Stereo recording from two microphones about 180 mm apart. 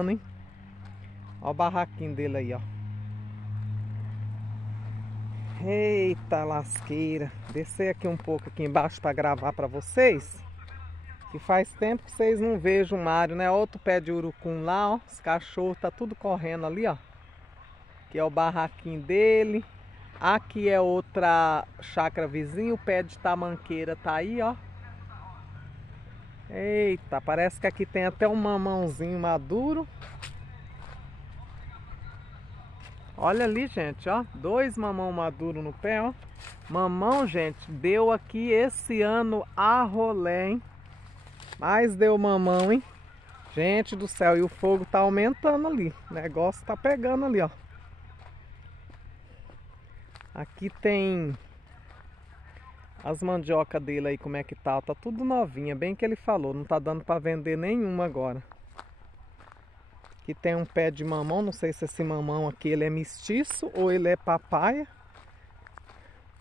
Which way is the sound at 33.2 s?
10° right (ahead or behind).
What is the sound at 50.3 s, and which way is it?
Speech, 15° right (ahead or behind).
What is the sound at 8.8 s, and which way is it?
Speech, 15° right (ahead or behind).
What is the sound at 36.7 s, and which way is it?
Speech, 15° right (ahead or behind).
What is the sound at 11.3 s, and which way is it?
Speech, 20° right (ahead or behind).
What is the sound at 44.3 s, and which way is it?
Speech, 15° right (ahead or behind).